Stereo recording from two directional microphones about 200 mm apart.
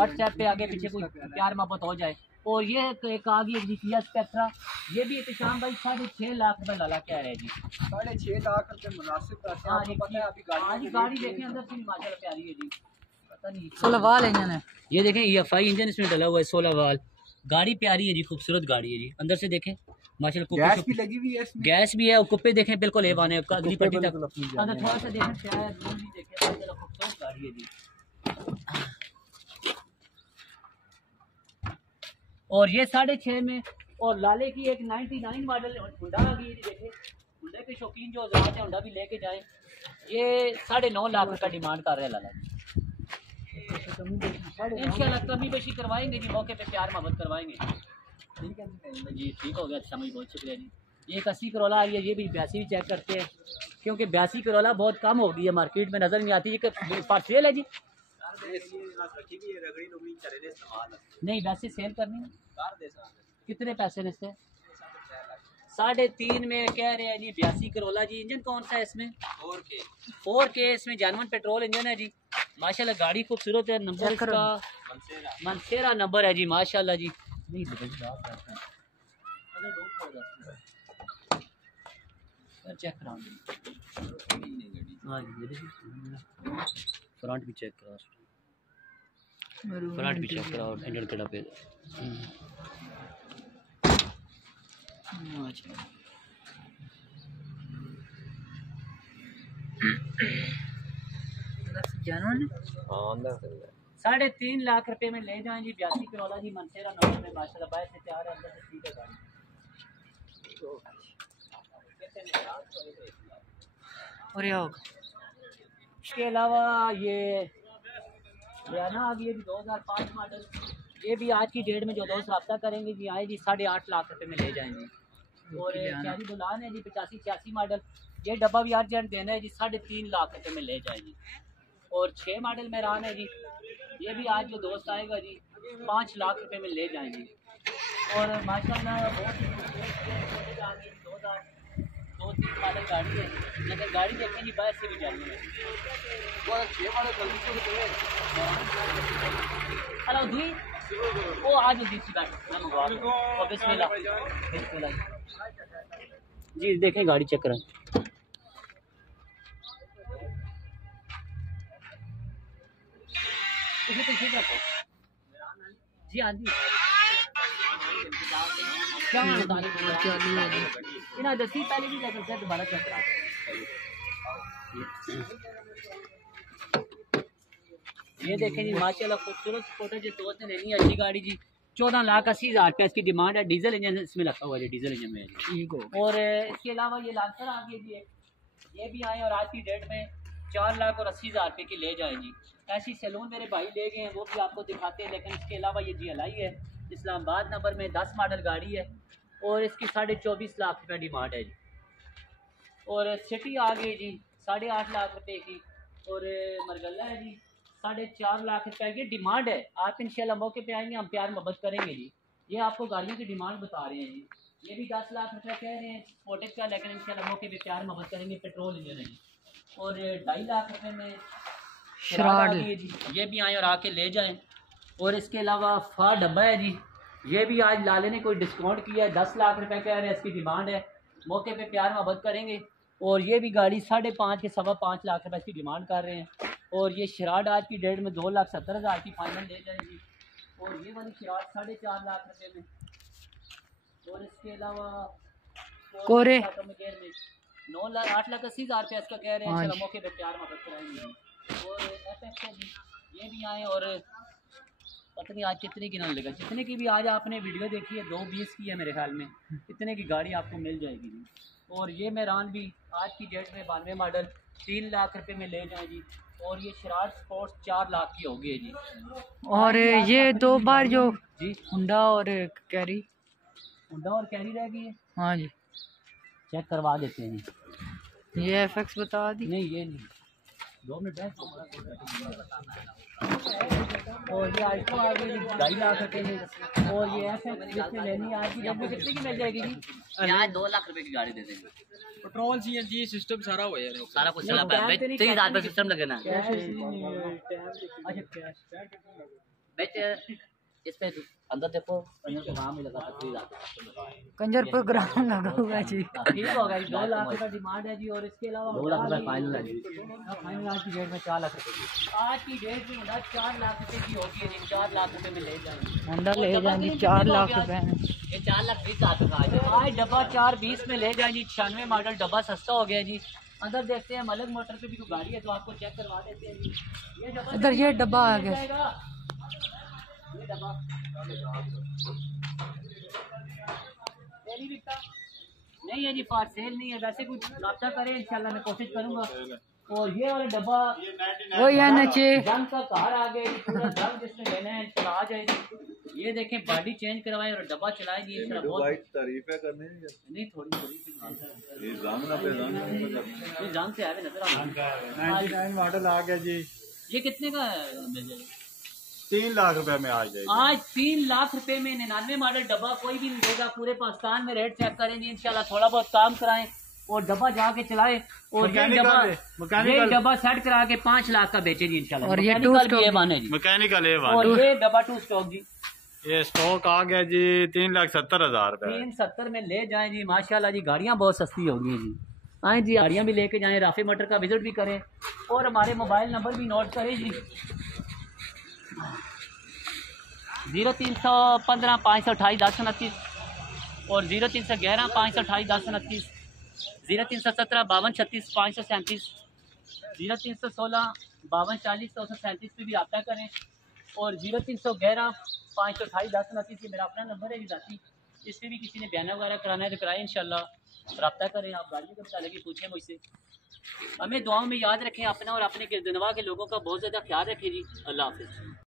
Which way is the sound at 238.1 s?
15° right (ahead or behind).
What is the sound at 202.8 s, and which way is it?
A woman's voice, 5° right (ahead or behind).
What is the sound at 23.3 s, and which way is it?
A man's voice, 40° left (ahead or behind).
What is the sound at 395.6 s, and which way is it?
Speech, 5° right (ahead or behind).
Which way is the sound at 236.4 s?
15° right (ahead or behind).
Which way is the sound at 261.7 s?
65° left (ahead or behind).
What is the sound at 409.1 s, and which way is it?
A man's voice, 45° right (ahead or behind).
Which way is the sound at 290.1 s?
65° left (ahead or behind).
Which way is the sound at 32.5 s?
5° right (ahead or behind).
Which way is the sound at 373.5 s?
35° left (ahead or behind).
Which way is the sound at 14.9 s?
45° left (ahead or behind).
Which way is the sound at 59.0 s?
45° left (ahead or behind).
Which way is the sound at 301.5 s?
30° right (ahead or behind).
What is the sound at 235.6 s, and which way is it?
Speech, 20° right (ahead or behind).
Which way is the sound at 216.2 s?
35° left (ahead or behind).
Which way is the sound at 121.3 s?
45° left (ahead or behind).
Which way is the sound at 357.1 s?
5° right (ahead or behind).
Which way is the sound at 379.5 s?
45° left (ahead or behind).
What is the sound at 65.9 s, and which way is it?
Speech, 50° left (ahead or behind).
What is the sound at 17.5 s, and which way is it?
Speech, 35° left (ahead or behind).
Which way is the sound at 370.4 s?
45° left (ahead or behind).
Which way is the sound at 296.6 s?
35° right (ahead or behind).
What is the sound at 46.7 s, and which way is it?
Speech, 10° right (ahead or behind).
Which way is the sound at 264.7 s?
50° left (ahead or behind).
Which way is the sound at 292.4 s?
60° left (ahead or behind).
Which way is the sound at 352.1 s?
55° left (ahead or behind).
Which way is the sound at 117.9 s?
65° left (ahead or behind).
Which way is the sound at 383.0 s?
60° left (ahead or behind).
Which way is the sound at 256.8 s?
40° left (ahead or behind).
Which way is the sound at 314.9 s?
25° left (ahead or behind).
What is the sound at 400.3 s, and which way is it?
Speech, 10° right (ahead or behind).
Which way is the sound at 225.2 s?
20° right (ahead or behind).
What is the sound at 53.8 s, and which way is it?
Speech, 40° right (ahead or behind).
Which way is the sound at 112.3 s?
60° left (ahead or behind).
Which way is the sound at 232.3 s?
5° left (ahead or behind).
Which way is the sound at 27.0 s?
25° left (ahead or behind).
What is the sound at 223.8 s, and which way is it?
Speech, 20° left (ahead or behind).